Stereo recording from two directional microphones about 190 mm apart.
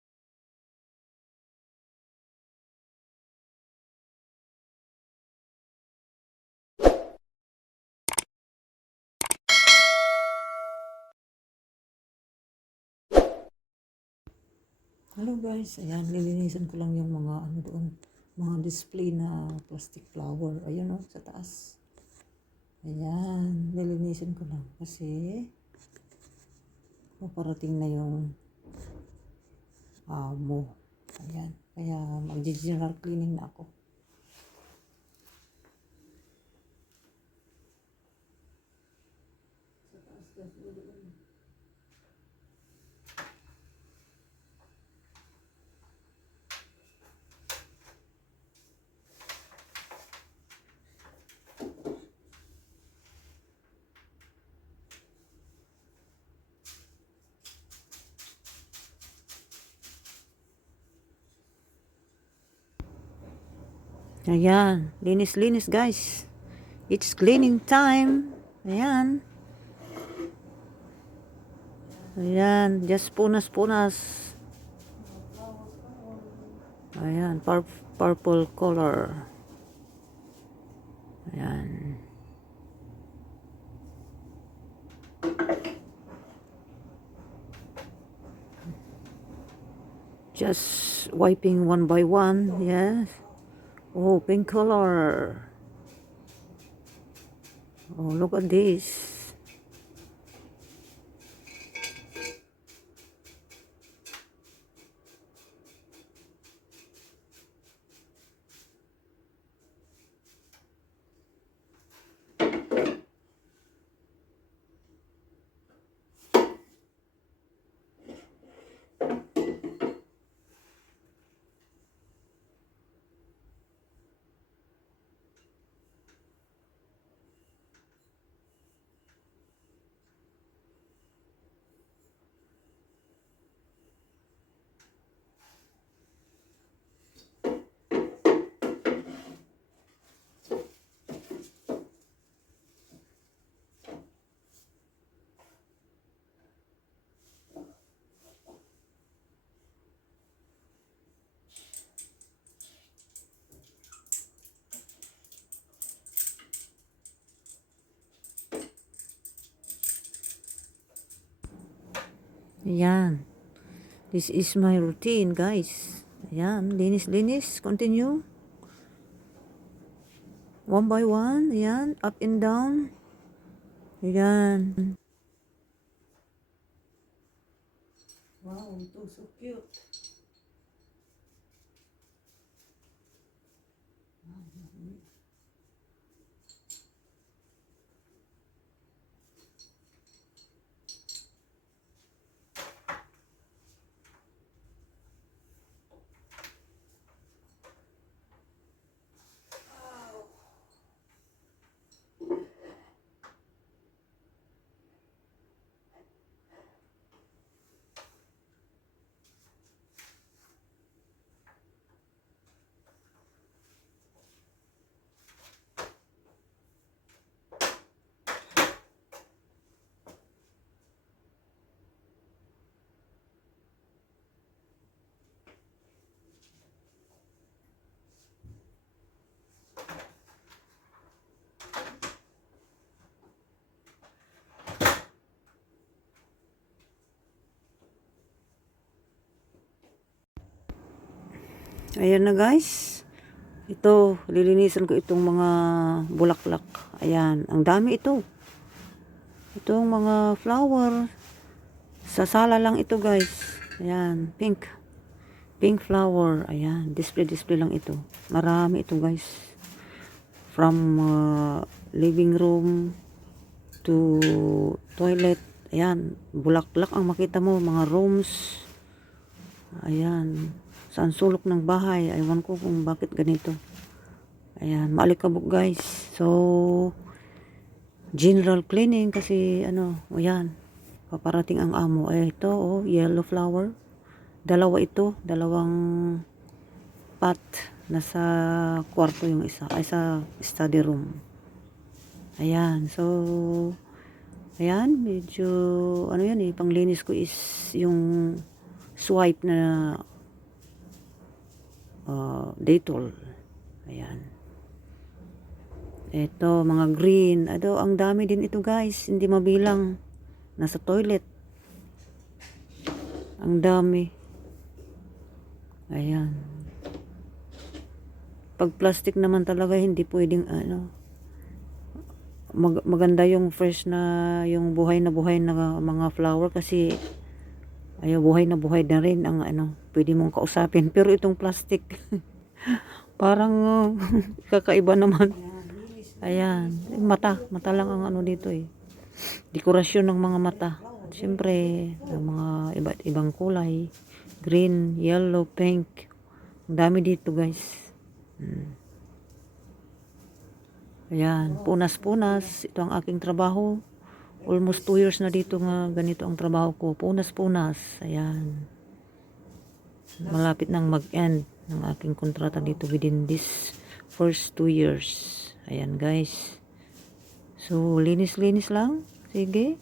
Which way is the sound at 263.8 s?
5° right (ahead or behind).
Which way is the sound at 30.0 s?
25° right (ahead or behind).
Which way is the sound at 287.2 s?
5° right (ahead or behind).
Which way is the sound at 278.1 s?
Centre (ahead or behind).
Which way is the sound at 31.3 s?
25° right (ahead or behind).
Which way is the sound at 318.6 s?
10° right (ahead or behind).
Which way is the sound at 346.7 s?
5° right (ahead or behind).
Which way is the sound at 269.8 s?
5° right (ahead or behind).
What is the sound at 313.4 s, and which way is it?
Speech, 5° right (ahead or behind).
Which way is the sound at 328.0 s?
10° right (ahead or behind).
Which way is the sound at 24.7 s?
25° right (ahead or behind).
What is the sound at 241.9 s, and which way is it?
Speech, centre (ahead or behind).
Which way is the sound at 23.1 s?
25° right (ahead or behind).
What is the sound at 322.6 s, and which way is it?
Speech, 10° right (ahead or behind).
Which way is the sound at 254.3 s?
5° right (ahead or behind).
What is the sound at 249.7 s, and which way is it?
Speech, 5° right (ahead or behind).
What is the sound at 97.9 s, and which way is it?
Speech, 10° right (ahead or behind).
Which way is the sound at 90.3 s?
10° right (ahead or behind).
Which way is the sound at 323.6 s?
10° right (ahead or behind).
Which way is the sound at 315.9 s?
10° right (ahead or behind).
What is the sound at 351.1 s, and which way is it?
Speech, 10° right (ahead or behind).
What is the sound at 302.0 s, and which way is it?
Speech, 5° right (ahead or behind).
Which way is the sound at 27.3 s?
30° right (ahead or behind).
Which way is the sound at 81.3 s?
5° right (ahead or behind).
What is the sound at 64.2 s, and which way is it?
A woman's voice, 5° right (ahead or behind).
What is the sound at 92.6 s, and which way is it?
Speech, 10° right (ahead or behind).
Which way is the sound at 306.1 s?
10° right (ahead or behind).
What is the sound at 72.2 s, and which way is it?
Speech, 5° right (ahead or behind).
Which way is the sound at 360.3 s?
5° right (ahead or behind).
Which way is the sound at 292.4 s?
5° right (ahead or behind).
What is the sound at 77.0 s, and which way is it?
Speech, 10° right (ahead or behind).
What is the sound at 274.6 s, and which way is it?
Speech, 5° right (ahead or behind).